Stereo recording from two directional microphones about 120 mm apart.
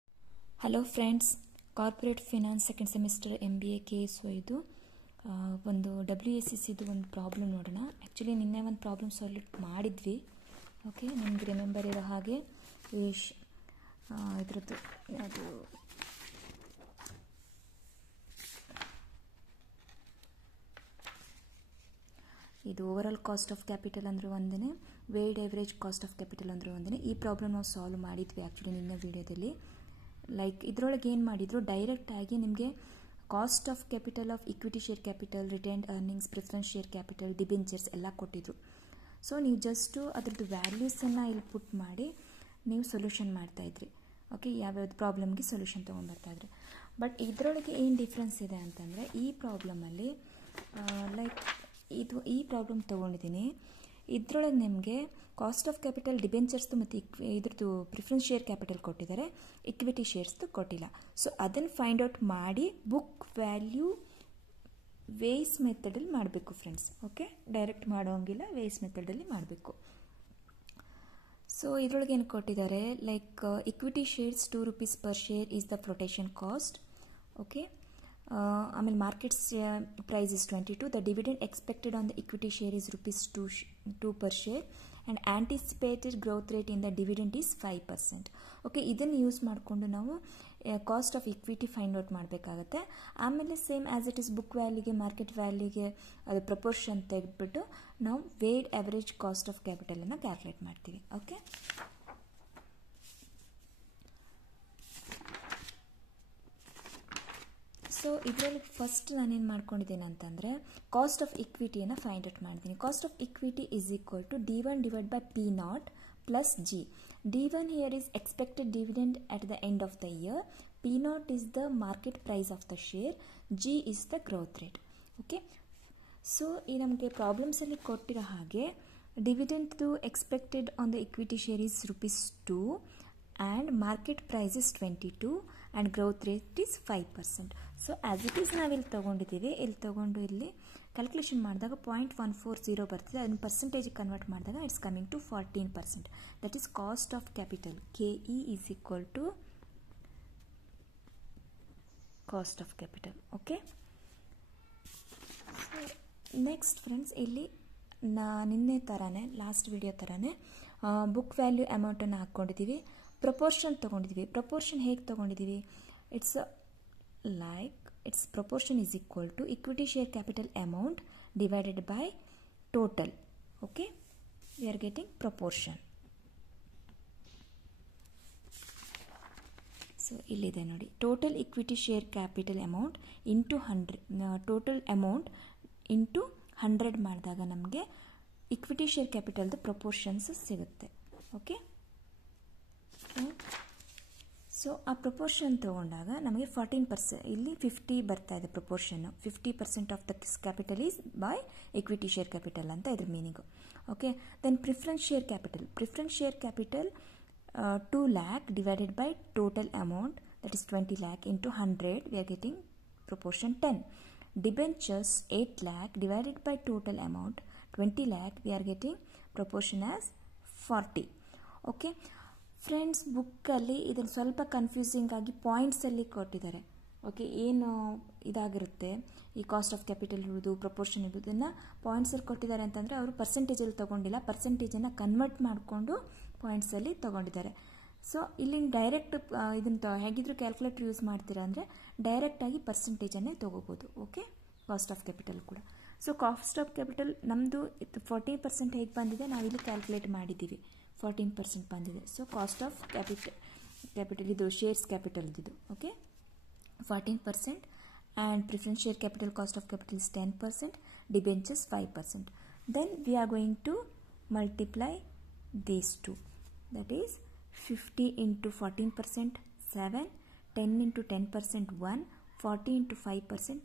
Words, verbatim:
Hello friends, corporate finance second semester M B A K S O ಇದು ಒಂದು W S S ಇದು ಒಂದು problem ನೋಡೋಣ. Actually ನಿನ್ನೆ ಒಂದು ಪ್ರಾಬ್ಲಮ್ ಸಾಲ್ವ್ ಮಾಡಿದ್ವಿ. ಓಕೆ, ನಿಮ್ಗೆ ರಿಮೆಂಬರ್ ಇರೋ ಹಾಗೆ ಈ ಇದ್ರದ್ದು ಅದು ಇದು ಓವರಾಲ್ ಕಾಸ್ಟ್ ಆಫ್ ಕ್ಯಾಪಿಟಲ್ ಅಂದರೆ ಒಂದೇ, ವೇಯ್ಡ್ ಎವರೇಜ್ ಕಾಸ್ಟ್ ಆಫ್ ಕ್ಯಾಪಿಟಲ್ ಅಂದರೆ ಒಂದೇ. ಈ ಪ್ರಾಬ್ಲಮ್ ನಾವು ಸಾಲ್ವ್ ಮಾಡಿದ್ವಿ ಆ್ಯಕ್ಚುಲಿ ನಿನ್ನೆ ವಿಡಿಯೋದಲ್ಲಿ. ಲೈಕ್ ಇದರೊಳಗೆ ಏನು ಮಾಡಿದ್ರು, ಡೈರೆಕ್ಟಾಗಿ ನಿಮಗೆ cost of capital of equity share capital, retained earnings, preference share capital, debentures ಎಲ್ಲ ಕೊಟ್ಟಿದ್ರು. ಸೊ ನೀವು ಜಸ್ಟು ಅದ್ರದ್ದು ವ್ಯಾಲ್ಯೂಸನ್ನು ಇಲ್ಲಿ ಪುಟ್ ಮಾಡಿ ನೀವು ಸೊಲ್ಯೂಷನ್ ಮಾಡ್ತಾಯಿದ್ರಿ. ಓಕೆ, ಯಾವ್ಯಾವ್ದು ಪ್ರಾಬ್ಲಮ್ಗೆ ಸೊಲ್ಯೂಷನ್ ತೊಗೊಂಡ್ಬರ್ತಾಯಿದ್ರಿ. ಬಟ್ ಇದರೊಳಗೆ ಏನು ಡಿಫ್ರೆನ್ಸ್ ಇದೆ ಅಂತಂದರೆ, ಈ ಪ್ರಾಬ್ಲಮಲ್ಲಿ ಲೈಕ್ ಇದು ಈ ಪ್ರಾಬ್ಲಮ್ ತೊಗೊಂಡಿದ್ದೀನಿ. ಇದರೊಳಗೆ ನಿಮಗೆ ಕಾಸ್ಟ್ ಆಫ್ ಕ್ಯಾಪಿಟಲ್, ಡಿಬೆಂಚರ್ಸ್ದು ಮತ್ತು ಇಕ್ವಿ ಇದ್ರದ್ದು ಪ್ರಿಫರೆನ್ಸ್ ಶೇರ್ ಕ್ಯಾಪಿಟಲ್ ಕೊಟ್ಟಿದ್ದಾರೆ, ಇಕ್ವಿಟಿ ಶೇರ್ಸ್ದು ಕೊಟ್ಟಿಲ್ಲ. ಸೊ ಅದನ್ನು ಫೈಂಡ್ ಔಟ್ ಮಾಡಿ ಬುಕ್ ವ್ಯಾಲ್ಯೂ ವೇಸ್ ಮೆಥಡಲ್ಲಿ ಮಾಡಬೇಕು ಫ್ರೆಂಡ್ಸ್. ಓಕೆ, ಡೈರೆಕ್ಟ್ ಮಾಡೋಂಗಿಲ್ಲ, ವೇಸ್ ಮೆಥಡಲ್ಲಿ ಮಾಡಬೇಕು. ಸೊ ಇದರೊಳಗೆ ಏನು ಕೊಟ್ಟಿದ್ದಾರೆ, like equity shares two rupees per share is the flotation cost. Okay, ಆಮೇಲೆ markets price is twenty two. The dividend expected on the equity share is rupees two two per share and anticipated growth rate in the dividend is five percent. Okay, ಇದನ್ನು use ಮಾಡಿಕೊಂಡು ನಾವು cost of equity find out ಮಾಡಬೇಕಾಗತ್ತೆ. ಆಮೇಲೆ same as it is book ವ್ಯಾಲ್ಯೂಗೆ market ವ್ಯಾಲ್ಯೂಗೆ ಅದು proportion ತೆಗೆದುಬಿಟ್ಟು ನಾವು ವೇಯ್ಡ್ average cost of ಕ್ಯಾಪಿಟಲನ್ನು calculate ಮಾಡ್ತೀವಿ. Okay, so ಇದರಲ್ಲಿ ಫಸ್ಟ್ ನಾನೇನು ಮಾಡ್ಕೊಂಡಿದ್ದೀನಿ ಅಂತಂದರೆ, ಕಾಸ್ಟ್ ಆಫ್ ಇಕ್ವಿಟಿಯನ್ನು ಫೈಂಡ್ ಔಟ್ ಮಾಡಿದ್ದೀನಿ. Cost of equity is equal to D one divide by P not plus G. D one here is expected dividend at the end of the year, P not is the market price of the share, G is the growth rate. Okay, so ಈ ನಮಗೆ ಪ್ರಾಬ್ಲಮ್ಸಲ್ಲಿ ಕೊಟ್ಟಿರೋ ಹಾಗೆ ಡಿವಿಡೆಂಡ್ದು expected on the equity share is rupees two and market price is twenty-two and growth rate is five percent. So as it is ನಾವು ಇಲ್ಲಿ ತೊಗೊಂಡಿದ್ದೀವಿ. ಇಲ್ಲಿ ತೊಗೊಂಡು ಇಲ್ಲಿ ಕ್ಯಾಲ್ಕುಲೇಷನ್ ಮಾಡಿದಾಗ ಪಾಯಿಂಟ್ ಒನ್ ಫೋರ್ ಝೀರೋ ಬರ್ತದೆ. ಅದನ್ನು ಪರ್ಸೆಂಟೇಜಿಗೆ ಕನ್ವರ್ಟ್ ಮಾಡಿದಾಗ it's coming to fourteen percent. That is cost of capital. K E is equal to cost of capital. Okay, so next friends, ಇಲ್ಲಿ ನಾ ನಿನ್ನೆ ಥರನೇ ಲಾಸ್ಟ್ ವಿಡಿಯೋ ಥರನೇ ಬುಕ್ ವ್ಯಾಲ್ಯೂ ಅಮೌಂಟನ್ನು ಹಾಕ್ಕೊಂಡಿದ್ದೀವಿ. Proportion ತೊಗೊಂಡಿದ್ದೀವಿ. ಪ್ರಪೋರ್ಷನ್ ಹೇಗೆ ತೊಗೊಂಡಿದ್ದೀವಿ, it's like it's proportion is equal to equity share capital amount divided by total. Okay, we are getting proportion. So ಇಲ್ಲಿದೆ ನೋಡಿ, total equity share capital amount into hundred, total amount into hundred ಮಾಡಿದಾಗ ನಮಗೆ equity share ಕ್ಯಾಪಿಟಲ್ದು proportions ಸಿಗುತ್ತೆ. Okay, so ಆ proportion ತೊಗೊಂಡಾಗ ನಮಗೆ fourteen percent ಇಲ್ಲಿ fifty ಬರ್ತಾ ಇದೆ ಪ್ರಪೋರ್ಷನ್ನು. Fifty percent of the capital is by equity share capital ಅಂತ ಇದ್ರ meaning. Okay, then preference share capital. Preference share capital two lac divided by total amount that is twenty lac into hundred, we are getting proportion ten. Debentures eight lac divided by total amount twenty lac, we are getting proportion as forty. Okay friends, ಬುಕ್ಕಲ್ಲಿ ಇದನ್ನು ಸ್ವಲ್ಪ confusing ಆಗಿ ಪಾಯಿಂಟ್ಸಲ್ಲಿ ಕೊಟ್ಟಿದ್ದಾರೆ. Okay, ಏನು ಇದಾಗಿರುತ್ತೆ ಈ cost of capital ಇರೋದು, proportion ಇರೋದನ್ನು ಪಾಯಿಂಟ್ಸಲ್ಲಿ ಕೊಟ್ಟಿದ್ದಾರೆ ಅಂತಂದರೆ ಅವರು ಪರ್ಸೆಂಟೇಜಲ್ಲಿ ತೊಗೊಂಡಿಲ್ಲ, ಪರ್ಸೆಂಟೇಜನ್ನು ಕನ್ವರ್ಟ್ ಮಾಡಿಕೊಂಡು ಪಾಯಿಂಟ್ಸಲ್ಲಿ ತೊಗೊಂಡಿದ್ದಾರೆ. ಸೊ ಇಲ್ಲಿ ಡೈರೆಕ್ಟ್ ಇದನ್ನು ಹೇಗಿದ್ರು ಕ್ಯಾಲ್ಕುಲೇಟರ್ ಯೂಸ್ ಮಾಡ್ತೀರಾ ಅಂದರೆ ಡೈರೆಕ್ಟಾಗಿ ಪರ್ಸೆಂಟೇಜನ್ನೇ ತೊಗೋಬೋದು. ಓಕೆ, ಕಾಸ್ಟ್ ಆಫ್ ಕ್ಯಾಪಿಟಲ್ ಕೂಡ. ಸೊ ಕಾಸ್ಟ್ ಆಫ್ ಕ್ಯಾಪಿಟಲ್ ನಮ್ಮದು ಫಾರ್ಟಿ ಪರ್ಸೆಂಟ್ ಹೇಗೆ ಬಂದಿದೆ ನಾವಿಲ್ಲಿ ಕ್ಯಾಲ್ಕುಲೇಟ್ ಮಾಡಿದ್ದೀವಿ, ಫಾರ್ಟೀನ್ ಪರ್ಸೆಂಟ್ ಬಂದಿದೆ. So cost of capital capital ಇದು ಶೇರ್ಸ್ ಕ್ಯಾಪಿಟಲ್ ಇದು. Okay, fourteen percent and preference share capital cost of capital is ten percent, debentures five percent. Then we are going to multiply these two, that is fifty into fourteen percent seven, ten into ten percent one, forty into five percent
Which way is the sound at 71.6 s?
35° right (ahead or behind).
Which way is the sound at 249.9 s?
45° right (ahead or behind).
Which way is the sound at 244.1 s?
35° right (ahead or behind).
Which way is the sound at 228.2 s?
35° right (ahead or behind).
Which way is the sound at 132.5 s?
15° right (ahead or behind).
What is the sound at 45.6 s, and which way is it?
A woman's voice, 25° right (ahead or behind).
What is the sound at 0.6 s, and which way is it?
A woman's voice, 45° right (ahead or behind).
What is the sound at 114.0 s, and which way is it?
A woman's voice, 35° right (ahead or behind).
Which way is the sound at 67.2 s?
55° right (ahead or behind).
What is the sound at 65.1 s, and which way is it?
A woman's voice, 40° right (ahead or behind).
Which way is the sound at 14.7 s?
5° right (ahead or behind).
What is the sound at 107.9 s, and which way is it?
A woman's voice, 45° right (ahead or behind).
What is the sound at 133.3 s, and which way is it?
Speech, 30° right (ahead or behind).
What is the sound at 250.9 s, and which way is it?
A woman's voice, 40° right (ahead or behind).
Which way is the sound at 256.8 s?
35° right (ahead or behind).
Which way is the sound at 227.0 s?
45° right (ahead or behind).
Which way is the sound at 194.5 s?
40° right (ahead or behind).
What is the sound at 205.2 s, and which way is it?
A woman's voice, 25° right (ahead or behind).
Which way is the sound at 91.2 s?
35° right (ahead or behind).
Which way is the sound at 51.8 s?
35° right (ahead or behind).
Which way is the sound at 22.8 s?
25° right (ahead or behind).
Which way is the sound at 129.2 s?
25° right (ahead or behind).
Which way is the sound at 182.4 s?
40° right (ahead or behind).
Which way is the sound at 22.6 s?
25° right (ahead or behind).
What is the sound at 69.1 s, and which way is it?
Speech, 35° right (ahead or behind).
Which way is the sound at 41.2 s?
30° right (ahead or behind).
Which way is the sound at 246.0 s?
20° right (ahead or behind).